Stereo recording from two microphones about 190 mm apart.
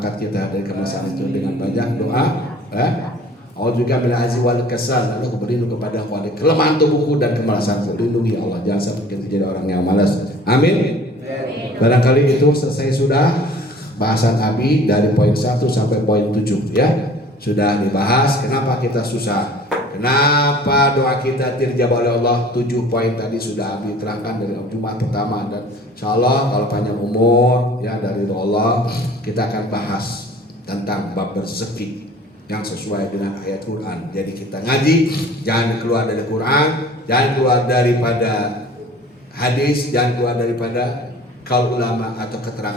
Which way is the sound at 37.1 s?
55° left (ahead or behind).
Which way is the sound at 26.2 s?
55° left (ahead or behind).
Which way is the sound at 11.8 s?
55° left (ahead or behind).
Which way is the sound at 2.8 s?
55° left (ahead or behind).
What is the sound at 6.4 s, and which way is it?
A man's voice, 55° left (ahead or behind).